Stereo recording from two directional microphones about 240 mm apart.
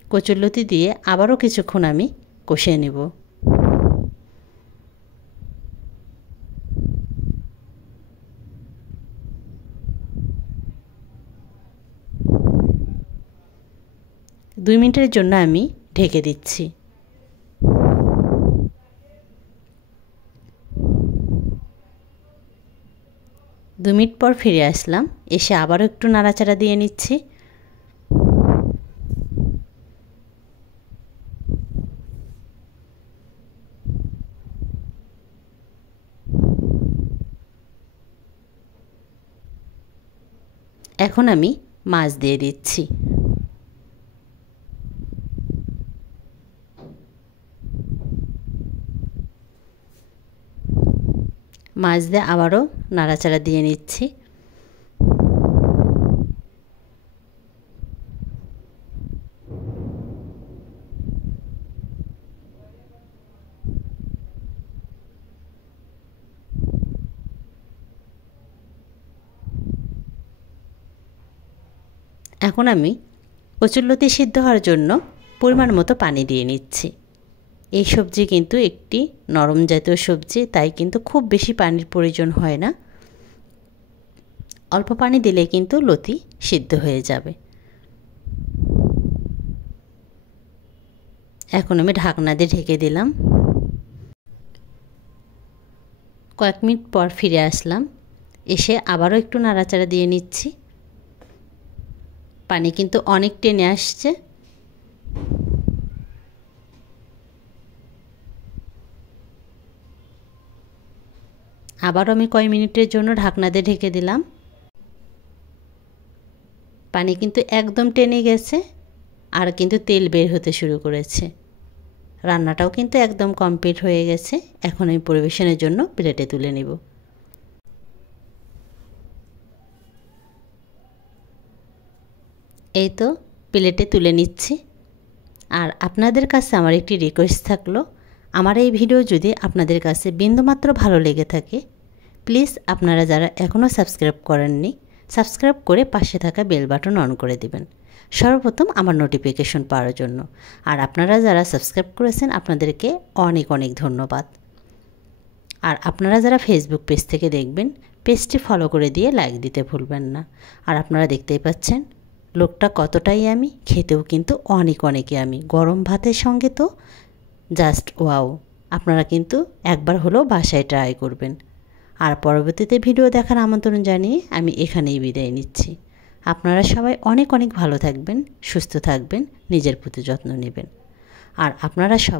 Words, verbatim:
কচুরলতি দিয়ে আবারও কিছুক্ষণ আমি কষিয়ে নেব। দুই মিনিটের জন্য আমি ঢেকে দিচ্ছি। দুই মিনিট পর ফিরে আসলাম, এসে আবারও একটু নাড়াচাড়া দিয়ে নিচ্ছি। এখন আমি মাছ দিয়ে দিচ্ছি। মাছ দিয়ে আবারও নাড়াচাড়া দিয়ে নিচ্ছি। এখন আমি কচুরলতি সিদ্ধ হওয়ার জন্য পরিমাণ মতো পানি দিয়ে নিচ্ছি। এই সবজি কিন্তু একটি নরম জাতীয় সবজি, তাই কিন্তু খুব বেশি পানির প্রয়োজন হয় না। অল্প পানি দিলে কিন্তু লতি সিদ্ধ হয়ে যাবে। এখন আমি ঢাকনা দিয়ে ঢেকে দিলাম। কয়েক মিনিট পর ফিরে আসলাম, এসে আবারও একটু নাড়াচাড়া দিয়ে নিচ্ছি। পানি কিন্তু অনেক টেনে আসছে। আবারও আমি কয়েক মিনিটের জন্য ঢাকনা দিয়ে ঢেকে দিলাম। পানি কিন্তু একদম টেনে গেছে, আর কিন্তু তেল বের হতে শুরু করেছে। রান্নাটাও কিন্তু একদম কমপ্লিট হয়ে গেছে। এখন আমি পরিবেশনের জন্য প্লেটে তুলে নেব। এই তো প্লেটে তুলে নিচ্ছি। আর আপনাদের কাছে আমার একটি রিকোয়েস্ট থাকলো, আমার এই ভিডিও যদি আপনাদের কাছে বিন্দুমাত্র ভালো লেগে থাকে, প্লিজ আপনারা যারা এখনও সাবস্ক্রাইব করেননি, সাবস্ক্রাইব করে পাশে থাকা বেল বাটন অন করে দিবেন সর্বপ্রথম আমার নোটিফিকেশন পাওয়ার জন্য। আর আপনারা যারা সাবস্ক্রাইব করেছেন আপনাদেরকে অনেক অনেক ধন্যবাদ। আর আপনারা যারা ফেসবুক পেজ থেকে দেখবেন, পেজটি ফলো করে দিয়ে লাইক দিতে ভুলবেন না। আর আপনারা দেখতেই পাচ্ছেন লোকটা কতটাই আমি, খেতেও কিন্তু অনেক অনেকই আমি। গরম ভাতের সঙ্গে তো জাস্ট ওয়াও। আপনারা কিন্তু একবার হলেও বাসায় ট্রাই করবেন। আর পরবর্তীতে ভিডিও দেখার আমন্ত্রণ জানিয়ে আমি এখানেই বিদায় নিচ্ছি। আপনারা সবাই অনেক অনেক ভালো থাকবেন, সুস্থ থাকবেন, নিজের প্রতি যত্ন নেবেন। আর আপনারা সব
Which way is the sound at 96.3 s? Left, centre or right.
Left.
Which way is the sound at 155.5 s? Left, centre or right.
Left.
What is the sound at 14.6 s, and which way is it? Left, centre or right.
Speech, left.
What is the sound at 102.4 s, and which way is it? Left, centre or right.
Speech, left.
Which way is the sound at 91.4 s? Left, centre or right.
Left.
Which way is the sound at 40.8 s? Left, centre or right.
Left.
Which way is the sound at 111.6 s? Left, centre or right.
Left.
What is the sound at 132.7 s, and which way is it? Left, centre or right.
A woman's voice, left.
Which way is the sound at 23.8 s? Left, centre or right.
Left.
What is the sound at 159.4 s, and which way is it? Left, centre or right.
A man's voice, left.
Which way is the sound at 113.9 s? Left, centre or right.
Left.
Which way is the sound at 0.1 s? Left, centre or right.
Left.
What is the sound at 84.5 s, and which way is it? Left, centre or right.
A woman's voice, left.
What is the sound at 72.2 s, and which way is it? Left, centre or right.
A woman's voice, left.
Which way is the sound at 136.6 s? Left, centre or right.
Left.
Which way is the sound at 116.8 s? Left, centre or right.
Left.